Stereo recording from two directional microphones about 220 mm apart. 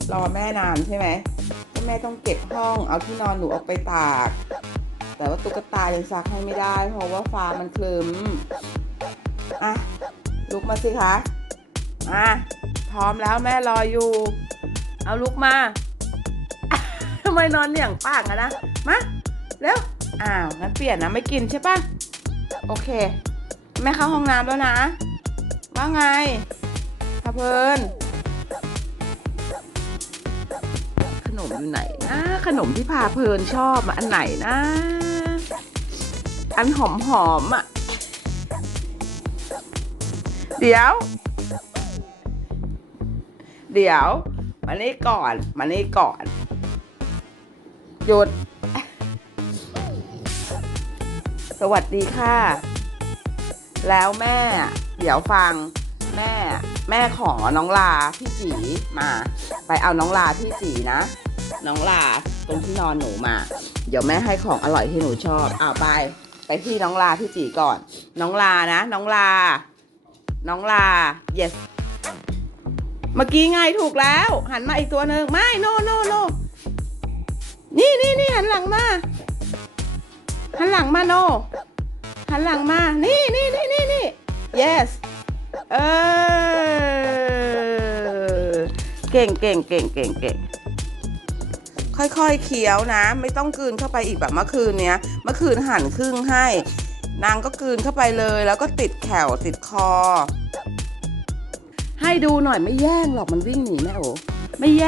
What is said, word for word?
รอแม่นานใช่ไหมแม่ต้องเก็บห้องเอาที่นอนหนูออกไปตากแต่ว่าตุ๊กตายังซักให้ไม่ได้เพราะว่าฟ้ามันครึ้มอ่ะลุกมาสิคะอ่ะพร้อมแล้วแม่รออยู่เอาลุกมาทำไมนอนเหนี่ยงปากอะนะมาเร็วอ้าวงั้นเปลี่ยนนะไม่กินใช่ปะโอเคแม่เข้าห้องน้ำแล้วนะว่าไงพะเพลินขนมอยู่ไหนนะขนมที่พาเพลินชอบอันไหนนะอันหอมหอมอ่ะเดี๋ยวเดี๋ยวมานี่ก่อนมานี่ก่อนหยุดสวัสดีค่ะแล้วแม่เดี๋ยวฟังแม่แม่ขอน้องลาพี่จีมาไปเอาน้องลาพี่จีนะน้องลาตรงที่นอนหนูมาเดี๋ยวแม่ให้ของอร่อยที่หนูชอบเอาไปไปที่น้องลาพี่จีก่อนน้องลานะน้องลาน้องลา yes เมื่อกี้ไงถูกแล้วหันมาอีกตัวหนึ่งไม่ no no no นี่นี่นี่หันหลังมาหันหลังมา no หันหลังมานี่นี่นี่นี่นี่ yes เออเก่งเก่งเก่งเก่งเก่งค่อยๆเคี้ยวนะไม่ต้องกลืนเข้าไปอีกแบบเมื่อคืนเนี้ยเมื่อคืนหั่นครึ่งให้นางก็กลืนเข้าไปเลยแล้วก็ติดแขวติดคอให้ดูหน่อยไม่แย่งหรอกมันวิ่งหนีแม่โอไม่แย่ง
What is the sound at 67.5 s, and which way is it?
Speech, 15° left (ahead or behind).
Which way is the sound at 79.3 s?
Centre (ahead or behind).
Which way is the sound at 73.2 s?
10° left (ahead or behind).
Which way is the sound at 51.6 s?
15° left (ahead or behind).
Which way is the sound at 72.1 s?
Centre (ahead or behind).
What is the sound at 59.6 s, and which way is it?
Speech, 15° left (ahead or behind).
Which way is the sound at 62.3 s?
Centre (ahead or behind).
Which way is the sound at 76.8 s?
Centre (ahead or behind).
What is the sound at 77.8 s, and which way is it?
Speech, 10° left (ahead or behind).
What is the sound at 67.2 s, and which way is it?
Speech, centre (ahead or behind).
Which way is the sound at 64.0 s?
15° left (ahead or behind).